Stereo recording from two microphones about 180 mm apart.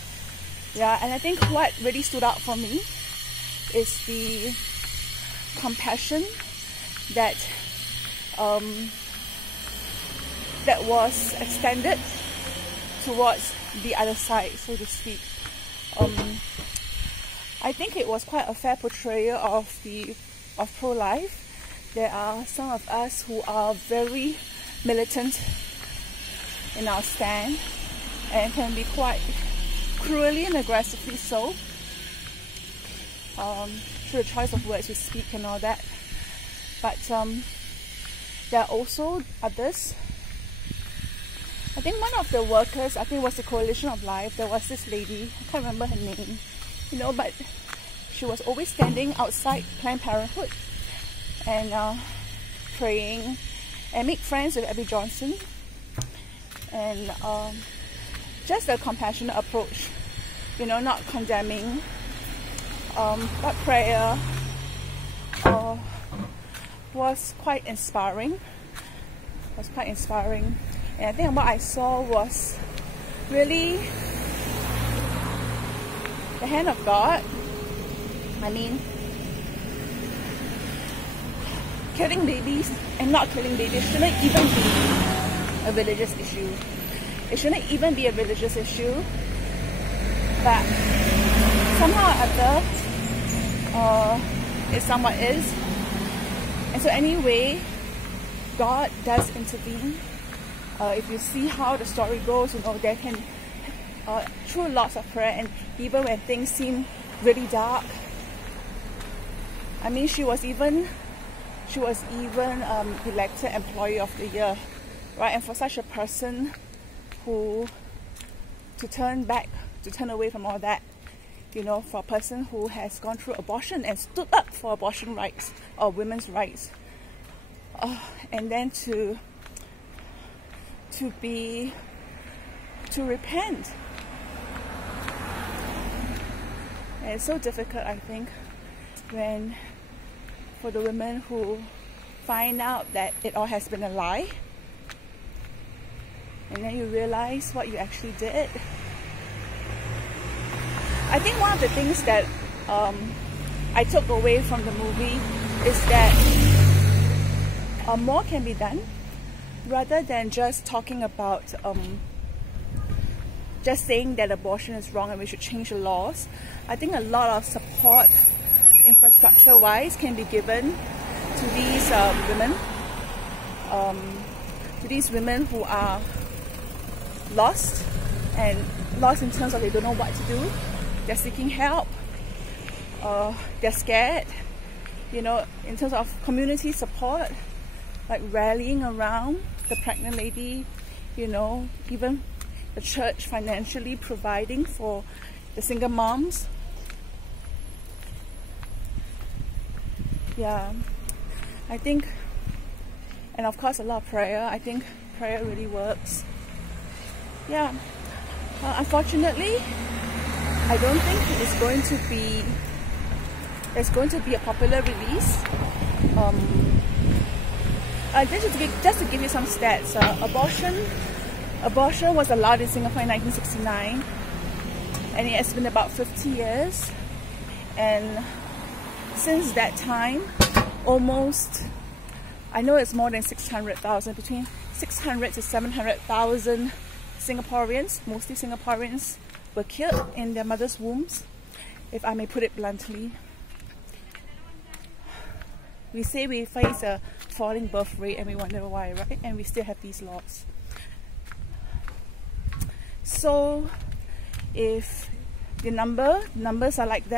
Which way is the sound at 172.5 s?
20° left (ahead or behind).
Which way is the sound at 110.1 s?
10° left (ahead or behind).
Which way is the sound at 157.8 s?
15° left (ahead or behind).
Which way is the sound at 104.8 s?
10° left (ahead or behind).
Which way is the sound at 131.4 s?
10° left (ahead or behind).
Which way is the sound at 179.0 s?
15° left (ahead or behind).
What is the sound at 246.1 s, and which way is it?
Speech, 10° left (ahead or behind).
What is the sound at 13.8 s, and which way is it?
Speech, 5° left (ahead or behind).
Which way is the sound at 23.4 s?
15° left (ahead or behind).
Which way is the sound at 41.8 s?
15° left (ahead or behind).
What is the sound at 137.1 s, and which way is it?
Speech, 10° left (ahead or behind).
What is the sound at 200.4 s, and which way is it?
Speech, 10° left (ahead or behind).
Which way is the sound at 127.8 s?
10° left (ahead or behind).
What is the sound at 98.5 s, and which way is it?
Speech, 15° left (ahead or behind).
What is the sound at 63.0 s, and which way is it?
A woman's voice, 5° left (ahead or behind).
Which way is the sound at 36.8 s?
5° left (ahead or behind).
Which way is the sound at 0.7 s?
5° left (ahead or behind).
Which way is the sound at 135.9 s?
60° right (ahead or behind).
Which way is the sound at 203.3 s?
10° left (ahead or behind).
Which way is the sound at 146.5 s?
5° left (ahead or behind).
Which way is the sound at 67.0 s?
10° left (ahead or behind).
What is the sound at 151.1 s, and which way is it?
Speech, 10° left (ahead or behind).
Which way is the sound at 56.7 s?
Centre (ahead or behind).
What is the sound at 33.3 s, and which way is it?
Speech, 15° left (ahead or behind).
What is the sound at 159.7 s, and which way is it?
Speech, 10° left (ahead or behind).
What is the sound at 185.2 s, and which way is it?
Speech, 10° left (ahead or behind).